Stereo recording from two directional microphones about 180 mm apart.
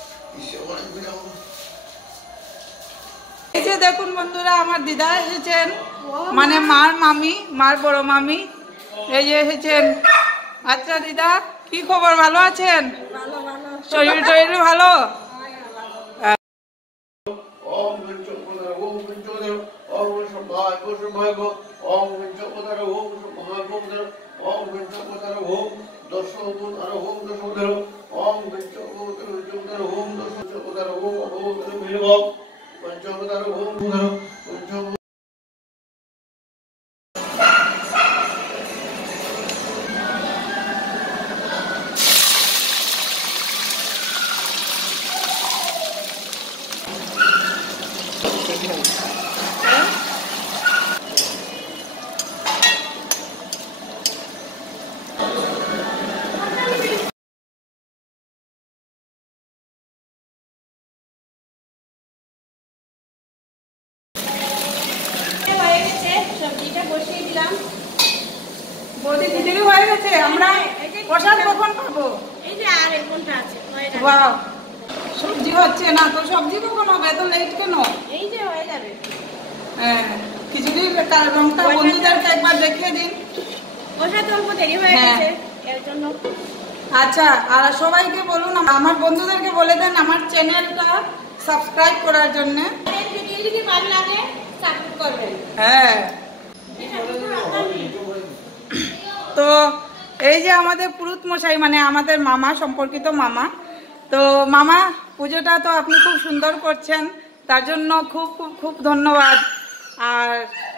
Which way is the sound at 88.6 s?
20° right (ahead or behind).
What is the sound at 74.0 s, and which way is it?
A woman's voice, 15° right (ahead or behind).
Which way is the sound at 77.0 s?
25° right (ahead or behind).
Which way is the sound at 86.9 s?
20° right (ahead or behind).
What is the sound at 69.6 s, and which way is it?
A woman's voice, 10° right (ahead or behind).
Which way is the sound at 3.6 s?
10° left (ahead or behind).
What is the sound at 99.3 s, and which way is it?
A woman's voice, 10° right (ahead or behind).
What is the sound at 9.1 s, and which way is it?
A woman's voice, 5° left (ahead or behind).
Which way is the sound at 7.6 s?
10° right (ahead or behind).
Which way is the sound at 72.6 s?
75° right (ahead or behind).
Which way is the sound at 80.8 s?
20° right (ahead or behind).